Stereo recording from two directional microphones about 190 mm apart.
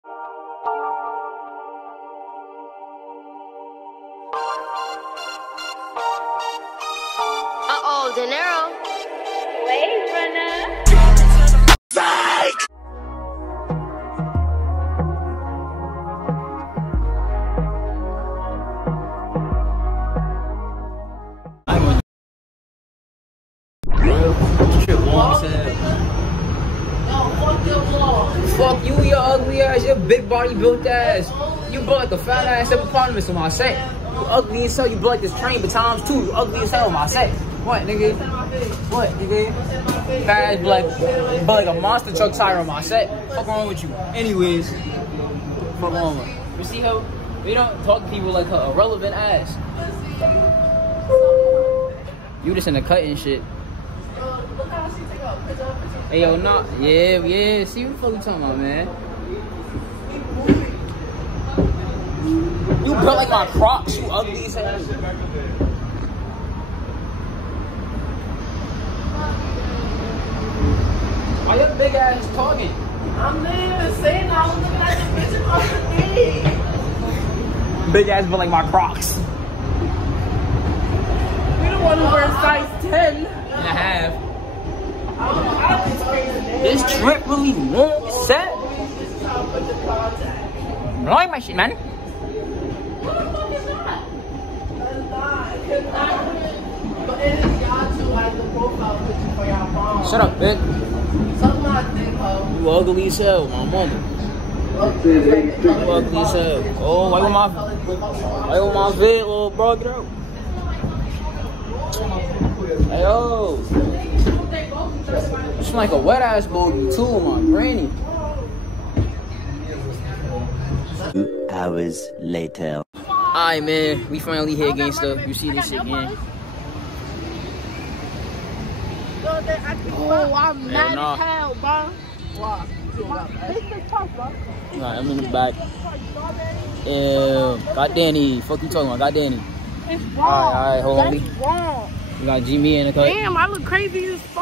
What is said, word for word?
Uh-oh, dinero. Wave runner. Psych! Fuck you, your ugly ass, your big body built ass. You built like a fat ass hippopotamus on my set. You ugly as hell, you built like this train, but times two, you ugly as hell on my set. What, nigga? What, nigga? Fat ass, like, built like a monster truck tire on my set. Fuck wrong with you? Anyways, fuck wrong with you? You see how we don't talk to people like her irrelevant ass. You just in the cut and shit. Hey yo, nah, yeah, yeah. See what the fuck you talking about, man? You built like my Crocs. You ugly as hell. Why your big ass talking? I'm not even saying I was looking at the picture of the Big ass built like my Crocs. We the one who wears size ten and a half. This trip really long set. I like my shit, man. What the fuck is that? But it is y'all two as the profile picture for y'all mom. Shut up, bitch. Suck my dick, ho. You ugly as hell, my mama. You ugly as hell. Oh, why with my, why with my vid, little bro? Get out. Hey, yo. You smell like a wet ass booty too, my granny. Two hours later. Alright, man, we finally here, gangsta. You see this shit again. Oh, I'm mad as hell, bro. Wow. Alright, I'm in the back. Yeah, got Danny. Fuck you talking about? Got Danny. Alright, alright, hold on. We got G me in the cut. Damn, I look crazy as fuck.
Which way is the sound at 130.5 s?
25° right (ahead or behind).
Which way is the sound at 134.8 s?
30° right (ahead or behind).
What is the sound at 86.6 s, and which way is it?
Speech, 5° right (ahead or behind).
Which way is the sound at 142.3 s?
30° right (ahead or behind).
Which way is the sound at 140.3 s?
20° right (ahead or behind).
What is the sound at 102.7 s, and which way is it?
Speech, 45° right (ahead or behind).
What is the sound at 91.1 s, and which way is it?
A man's voice, centre (ahead or behind).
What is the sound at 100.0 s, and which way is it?
Speech, 25° right (ahead or behind).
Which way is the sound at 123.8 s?
Centre (ahead or behind).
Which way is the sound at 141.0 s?
15° left (ahead or behind).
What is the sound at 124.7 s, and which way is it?
A man's voice, 25° left (ahead or behind).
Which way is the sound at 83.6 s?
Centre (ahead or behind).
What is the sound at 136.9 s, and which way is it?
Speech, 30° right (ahead or behind).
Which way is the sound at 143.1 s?
Centre (ahead or behind).